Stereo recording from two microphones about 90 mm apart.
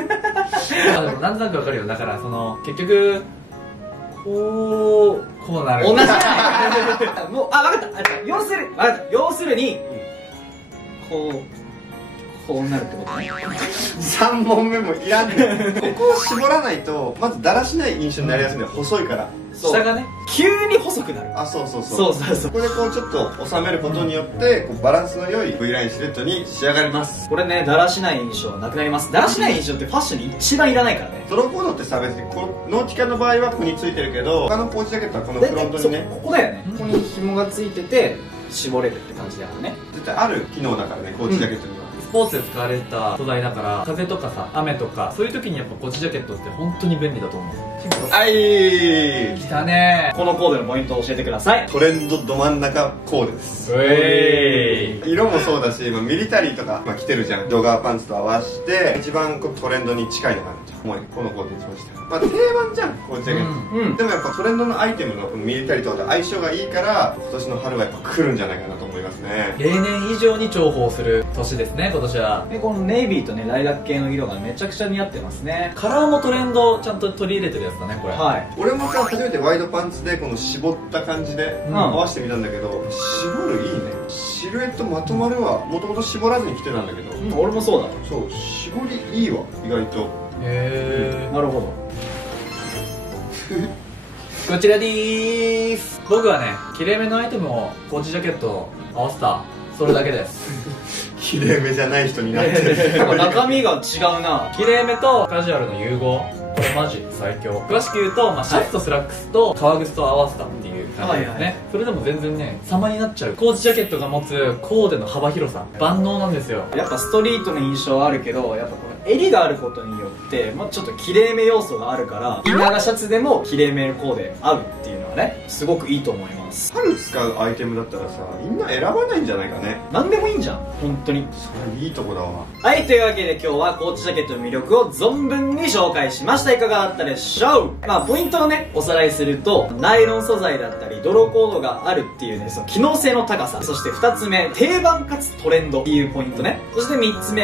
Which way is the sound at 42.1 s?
10° left (ahead or behind).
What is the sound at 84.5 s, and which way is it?
A man's voice, 15° right (ahead or behind).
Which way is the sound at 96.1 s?
Centre (ahead or behind).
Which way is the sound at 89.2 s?
15° right (ahead or behind).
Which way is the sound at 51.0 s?
15° right (ahead or behind).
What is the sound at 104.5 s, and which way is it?
Speech, 5° left (ahead or behind).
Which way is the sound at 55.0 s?
15° right (ahead or behind).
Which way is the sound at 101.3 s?
15° right (ahead or behind).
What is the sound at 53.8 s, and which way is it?
Speech, 15° left (ahead or behind).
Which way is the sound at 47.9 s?
20° right (ahead or behind).